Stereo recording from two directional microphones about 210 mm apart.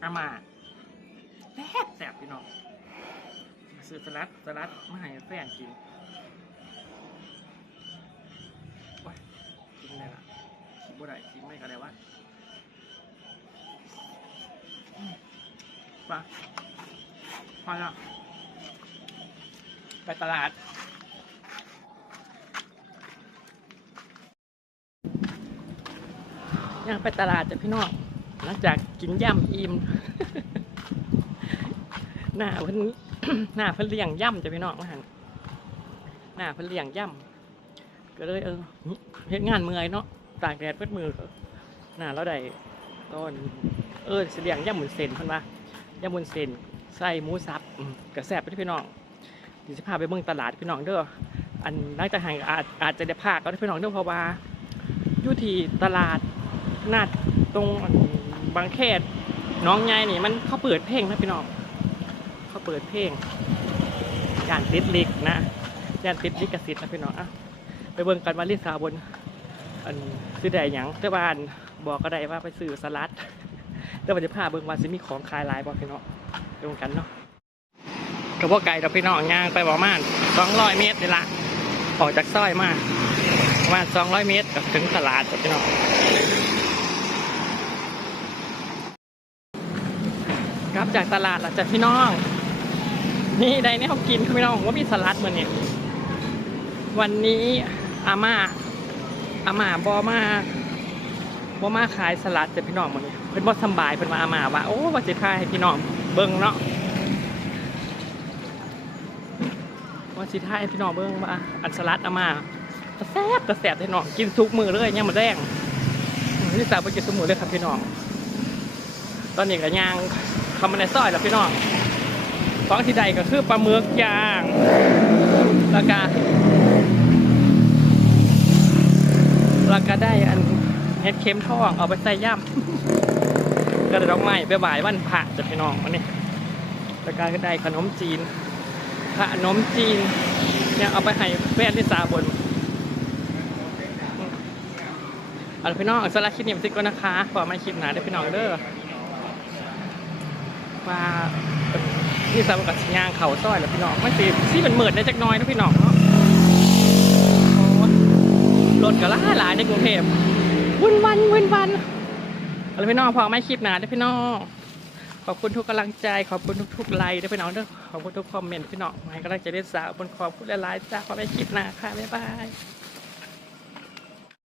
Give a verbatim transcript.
อามาแซ่บแซ่บพี่น้องซื้อสลัดสลัดมาให้แฟนกินว้ายกินได้ละกินบ่ได้กินไม่ก็ได้วะไปพอแล้วไปตลาดยังไปตลาดจ้ะพี่น้องหลังจากกินย่ำอิ่มหน้าเพิ่นหน้าเพิ่นเลี้ยงย่ำจ้ะพี่น้องว่าหั่นหน้าเพิ่นเลี้ยงย่ำก็เลยเออเฮ็ดงานเมื่อยเนาะตากแดดเปิดมือหน้าเราได้ต้นเออสิเลี้ยงย่ำหมุนเส้นเพิ่นว่าย่ำหมุนเส้นใส่หมูสับกระแซ่บไปพี่น้องดิสิพาไปเบิ่งตลาดพี่น้องเด้ออันหลังจากห่างอาจอาจจะได้พาก็ได้พี่น้องเด้อเพราะว่าอยู่ที่ตลาดนัดตรงบางแคน้องใหญ่นี่มันเขาเปิดเพลงนะพี่น้องเขาเปิดเพลงย่านติดลิกนะย่านติดลิกสิทธิ์นะพี่น้องอ่ะไปเบิ่งกันว่าลิซาบนอันซื้อได้หยังแต่บ้านบอกก็ได้ว่าไปซื้อสลัดแต่ว่าจะพาเบิ่งว่าสิมีของขายหลายบ่พี่น้องไปดูกันเนาะกระเพาะไก่เราพี่น้องย่างไปประมาณสองร้อยเมตรนี่ละออกจากซอยมาประมาณสองร้อยเมตรถึงตลาดพี่น้องกลับจากตลาดหลังจากพี่น้องนี่ได้เนี่ยเขากินพี่น้องว่ามีสลัดเหมือนเนี่ยวันนี้อาม่าอาม่าบอมาบอมาขายสลัดจะพี่น้องเหมือนเนี่ยเป็นบอสบายเป็นมาอาม่าว่าโอ้ว่าจะพาให้พี่น้องเบิ้งเนาะว่าสิท้ายพี่น้องเบิ้งว่าอันสลัดอาม่ากระแซบกระแซบพี่น้องกินทุกมือเลยเนี่ยมันแดงนี่สาวไปกินทุกมือเลยครับพี่น้องตอนนี้ก็ย่างทำมาในซอยแล้วพี่น้องของที่ใดก็คือปลาหมึกย่างแล้วก็แล้วก็ได้อันเห็ดเค็มทองเอาไปใส่ย่ำก็ได้ดอกไม้ไปบ่ายวันพระจ้ะพี่น้องวันนี้แล้วก็ได้ขนมจีนขนมจีนเนี่ยเอาไปให้แฟนที่สาบนเอาพี่น้องสลัดคลิปนี้ไปก่อนนะคะขอมาคลิปหนาได้พี่น้องเด้อว่าที่สาวกับย่างเขาซอยแล้วพี่น้องไม่สิที่มันเหมือนในจักน้อยนะพี่น้องเนาะรถก็ล่าหลายในกรุงเทพวุ่นวันวุ่นวันอะไรพี่น้องพอไม่คลิปหนาได้พี่น้องขอบคุณทุกกำลังใจขอบคุณทุกๆไลค์ได้พี่น้องด้วยขอบคุณทุกคอมเมนต์พี่น้องให้กำลังใจได้สาวบนขอบคุณหลายๆจ้าขอไม่คลิปหนาค่ะบ๊ายบาย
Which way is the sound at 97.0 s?
Centre (ahead or behind).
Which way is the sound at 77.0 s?
Centre (ahead or behind).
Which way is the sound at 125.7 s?
Centre (ahead or behind).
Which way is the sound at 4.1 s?
Centre (ahead or behind).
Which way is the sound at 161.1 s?
Centre (ahead or behind).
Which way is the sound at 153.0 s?
Centre (ahead or behind).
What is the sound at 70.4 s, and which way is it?
Speech, 5° right (ahead or behind).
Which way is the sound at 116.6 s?
Centre (ahead or behind).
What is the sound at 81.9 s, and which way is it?
Speech, 10° right (ahead or behind).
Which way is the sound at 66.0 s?
5° right (ahead or behind).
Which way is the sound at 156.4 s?
20° left (ahead or behind).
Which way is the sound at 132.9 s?
15° right (ahead or behind).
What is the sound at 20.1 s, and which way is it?
Speech, centre (ahead or behind).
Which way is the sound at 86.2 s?
60° right (ahead or behind).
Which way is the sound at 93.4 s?
Centre (ahead or behind).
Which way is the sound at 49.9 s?
5° right (ahead or behind).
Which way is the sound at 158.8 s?
5° right (ahead or behind).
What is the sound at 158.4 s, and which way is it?
Vehicle, 20° right (ahead or behind).